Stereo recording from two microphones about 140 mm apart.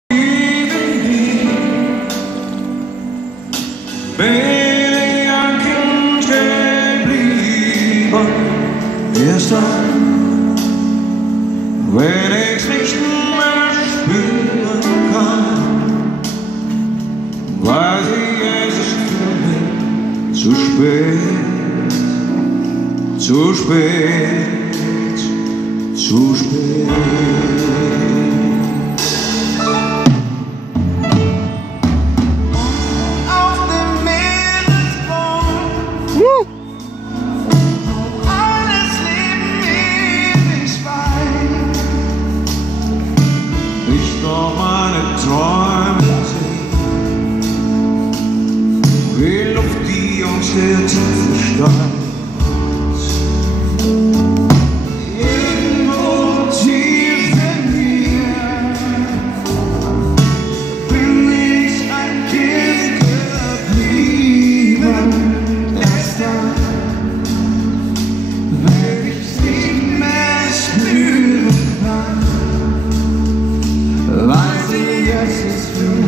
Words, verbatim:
Baby, I can believe, yes, I wenn ich nicht mehr spüren kann, weiß ich, es ist für mich zu spät, zu spät, zu spät. Träume sehen, wie Luft, die aus der Tiefe steigt. Irgendwo tief in mir bin ich ein Kind geblieben. Erst dann, wenn ich nicht mehr spüren kann, weiß ich, es ist für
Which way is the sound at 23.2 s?
20° left (ahead or behind).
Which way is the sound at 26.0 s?
20° left (ahead or behind).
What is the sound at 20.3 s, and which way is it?
Music, 20° left (ahead or behind).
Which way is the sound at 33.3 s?
20° left (ahead or behind).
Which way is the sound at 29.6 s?
20° left (ahead or behind).